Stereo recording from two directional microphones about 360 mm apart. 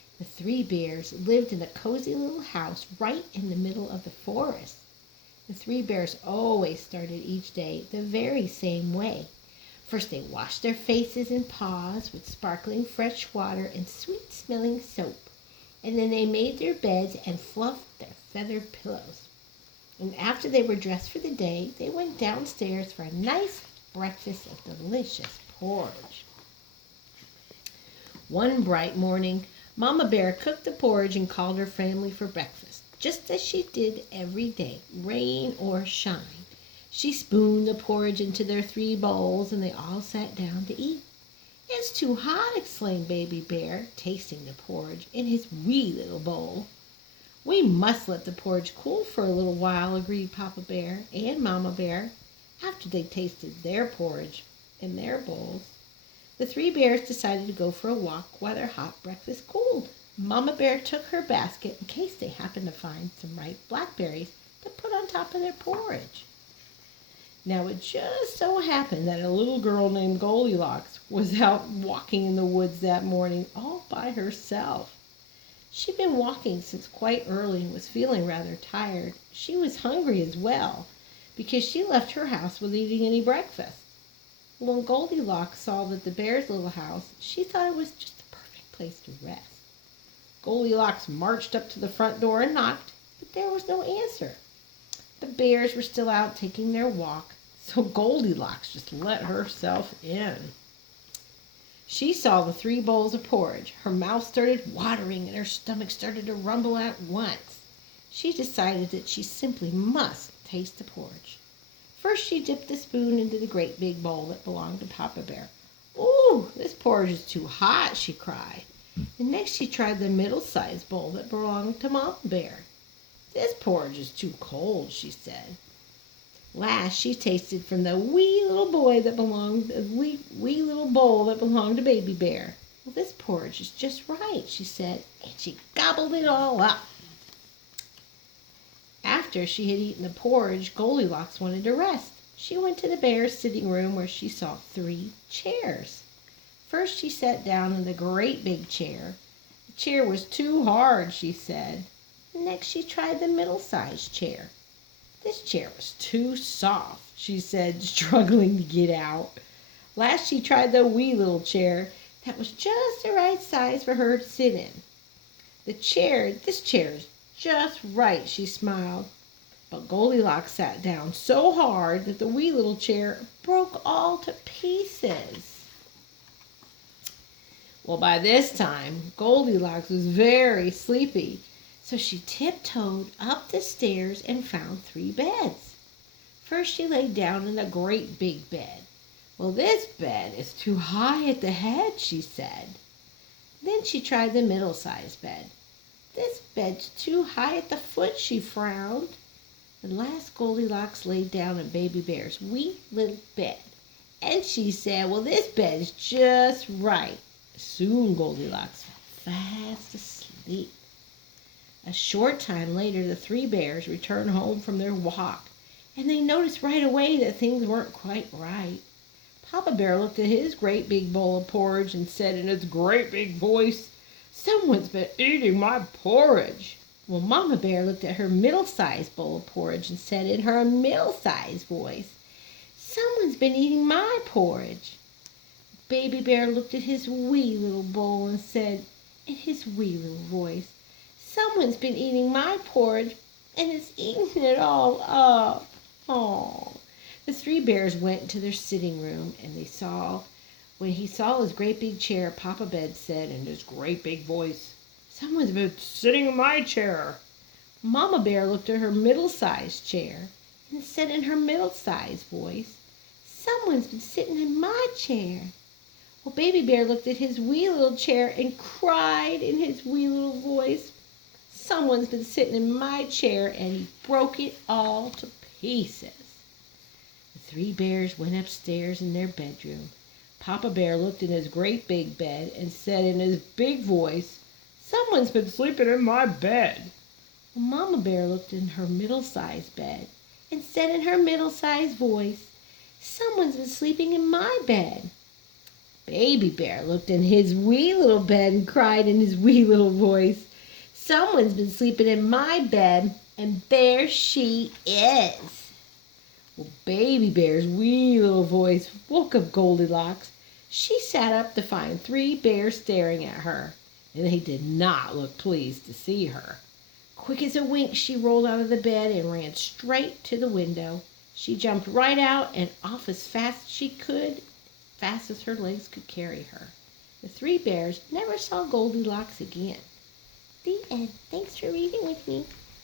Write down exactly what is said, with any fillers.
The three bears lived in a cozy little house right in the middle of the forest. The three bears always started each day the very same way. First they washed their faces and paws with sparkling fresh water and sweet-smelling soap, and then they made their beds and fluffed their feather pillows. And after they were dressed for the day, they went downstairs for a nice breakfast of delicious porridge. One bright morning, Mama Bear cooked the porridge and called her family for breakfast, just as she did every day, rain or shine. She spooned the porridge into their three bowls, and they all sat down to eat. "It's too hot," exclaimed Baby Bear, tasting the porridge in his wee little bowl. "We must let the porridge cool for a little while," agreed Papa Bear and Mama Bear, after they tasted their porridge in their bowls. The three bears decided to go for a walk while their hot breakfast cooled. Mama Bear took her basket in case they happened to find some ripe blackberries to put on top of their porridge. Now it just so happened that a little girl named Goldilocks was out walking in the woods that morning all by herself. She'd been walking since quite early and was feeling rather tired. She was hungry as well, because she left her house without eating any breakfast. When Goldilocks saw that the bear's little house, she thought it was just the perfect place to rest. Goldilocks marched up to the front door and knocked, but there was no answer. The bears were still out taking their walk, so Goldilocks just let herself in. She saw the three bowls of porridge. Her mouth started watering and her stomach started to rumble at once. She decided that she simply must taste the porridge. First, she dipped the spoon into the great big bowl that belonged to Papa Bear. "Ooh, this porridge is too hot," she cried. And next she tried the middle-sized bowl that belonged to Mama Bear. "This porridge is too cold," she said. Last, she tasted from the wee little boy that belonged, the wee, wee little bowl that belonged to Baby Bear. "Well, this porridge is just right," she said, and she gobbled it all up. After she had eaten the porridge, Goldilocks wanted to rest. She went to the bear's sitting room where she saw three chairs. First, she sat down in the great big chair. The chair was too hard, she said. Next, she tried the middle-sized chair. This chair was too soft, she said, struggling to get out. Last, she tried the wee little chair that was just the right size for her to sit in. The chair, this chair is just right, she smiled. But Goldilocks sat down so hard that the wee little chair broke all to pieces. Well, by this time, Goldilocks was very sleepy, so she tiptoed up the stairs and found three beds. First she lay down in a great big bed. "Well, this bed is too high at the head," she said. Then she tried the middle-sized bed. "This bed's too high at the foot," she frowned. At last Goldilocks laid down in Baby Bear's wee little bed, and she said, "Well, this bed is just right." Soon Goldilocks fell fast asleep. A short time later, the three bears returned home from their walk, and they noticed right away that things weren't quite right. Papa Bear looked at his great big bowl of porridge and said in his great big voice, "Someone's been eating my porridge." Well, Mama Bear looked at her middle-sized bowl of porridge and said in her middle-sized voice, "Someone's been eating my porridge." Baby Bear looked at his wee little bowl and said in his wee little voice, "Someone's been eating my porridge and it's eaten it all up." Oh. The three bears went into their sitting room, and they saw, when he saw his great big chair, Papa Bear said in his great big voice, "Someone's been sitting in my chair." Mama Bear looked at her middle-sized chair and said in her middle-sized voice, "Someone's been sitting in my chair." Well, Baby Bear looked at his wee little chair and cried in his wee little voice, "Someone's been sitting in my chair," and he broke it all to pieces. The three bears went upstairs in their bedroom. Papa Bear looked in his great big bed and said in his big voice, "Someone's been sleeping in my bed." Well, Mama Bear looked in her middle-sized bed and said in her middle-sized voice, "Someone's been sleeping in my bed." Baby Bear looked in his wee little bed and cried in his wee little voice, "Someone's been sleeping in my bed, and there she is." Well, Baby Bear's wee little voice woke up Goldilocks. She sat up to find three bears staring at her, and they did not look pleased to see her. Quick as a wink, she rolled out of the bed and ran straight to the window. She jumped right out and off as fast as she could, fast as her legs could carry her. The three bears never saw Goldilocks again. The end. Thanks for reading with me.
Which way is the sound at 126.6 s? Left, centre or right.
Left.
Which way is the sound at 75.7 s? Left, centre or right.
Left.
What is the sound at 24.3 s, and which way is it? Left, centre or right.
Speech, left.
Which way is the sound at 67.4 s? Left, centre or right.
Left.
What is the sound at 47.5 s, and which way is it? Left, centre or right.
Speech, left.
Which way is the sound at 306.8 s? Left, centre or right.
Left.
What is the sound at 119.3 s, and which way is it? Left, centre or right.
Speech, left.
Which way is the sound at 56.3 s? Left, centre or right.
Left.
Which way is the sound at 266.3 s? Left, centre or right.
Left.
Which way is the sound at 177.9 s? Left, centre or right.
Left.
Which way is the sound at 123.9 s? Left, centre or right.
Left.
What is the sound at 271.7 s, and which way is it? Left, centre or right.
Speech, left.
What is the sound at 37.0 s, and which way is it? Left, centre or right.
Speech, left.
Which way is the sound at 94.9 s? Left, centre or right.
Left.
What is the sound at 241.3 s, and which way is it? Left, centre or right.
Speech, left.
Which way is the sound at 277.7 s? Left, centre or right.
Left.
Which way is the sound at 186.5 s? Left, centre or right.
Left.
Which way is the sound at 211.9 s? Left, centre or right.
Left.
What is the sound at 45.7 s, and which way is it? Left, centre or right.
Speech, left.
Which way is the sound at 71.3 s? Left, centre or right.
Left.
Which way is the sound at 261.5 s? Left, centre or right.
Left.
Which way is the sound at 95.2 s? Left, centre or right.
Left.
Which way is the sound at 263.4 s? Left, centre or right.
Left.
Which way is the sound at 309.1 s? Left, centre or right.
Left.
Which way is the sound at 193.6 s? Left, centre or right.
Left.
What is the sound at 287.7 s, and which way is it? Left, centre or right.
Speech, left.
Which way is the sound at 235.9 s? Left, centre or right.
Left.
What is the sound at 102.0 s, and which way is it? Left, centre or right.
Speech, left.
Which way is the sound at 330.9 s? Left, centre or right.
Left.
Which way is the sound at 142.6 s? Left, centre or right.
Left.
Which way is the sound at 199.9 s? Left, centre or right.
Left.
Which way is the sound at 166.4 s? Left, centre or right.
Left.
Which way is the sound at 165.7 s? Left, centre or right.
Left.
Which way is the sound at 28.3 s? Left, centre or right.
Left.